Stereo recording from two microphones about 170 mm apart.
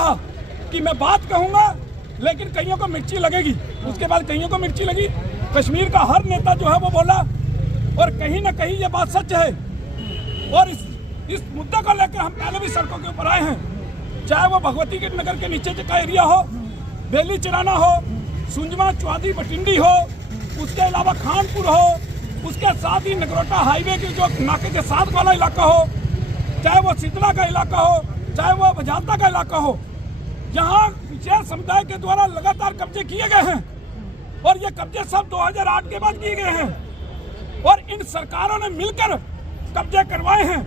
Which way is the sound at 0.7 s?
25° right (ahead or behind).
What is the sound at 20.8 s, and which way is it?
Speech, 30° right (ahead or behind).